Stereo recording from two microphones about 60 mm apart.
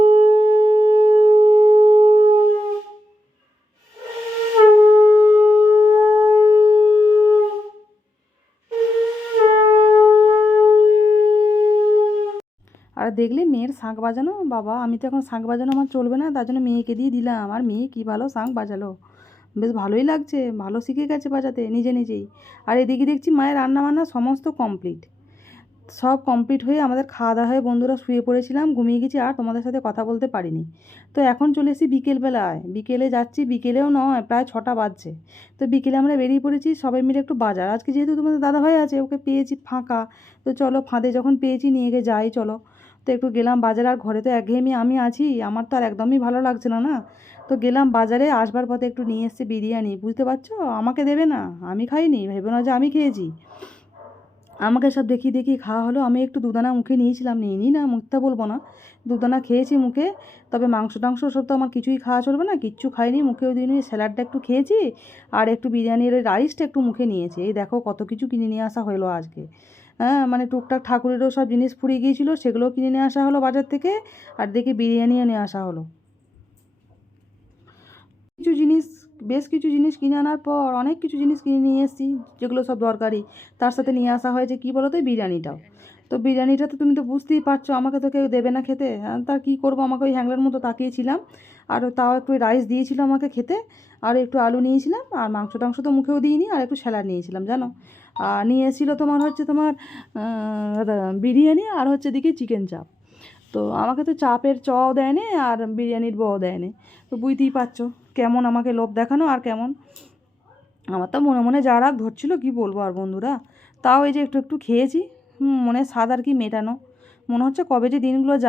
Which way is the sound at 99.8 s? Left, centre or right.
Centre.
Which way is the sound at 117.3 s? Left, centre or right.
Left.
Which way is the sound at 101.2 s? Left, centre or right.
Left.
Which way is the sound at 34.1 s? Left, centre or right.
Left.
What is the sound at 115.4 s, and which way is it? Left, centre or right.
A woman's voice, centre.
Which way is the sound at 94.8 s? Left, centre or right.
Left.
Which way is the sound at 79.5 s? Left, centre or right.
Left.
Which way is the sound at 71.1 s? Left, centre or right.
Left.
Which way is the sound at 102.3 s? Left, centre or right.
Centre.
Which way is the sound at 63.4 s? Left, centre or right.
Left.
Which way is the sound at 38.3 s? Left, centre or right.
Left.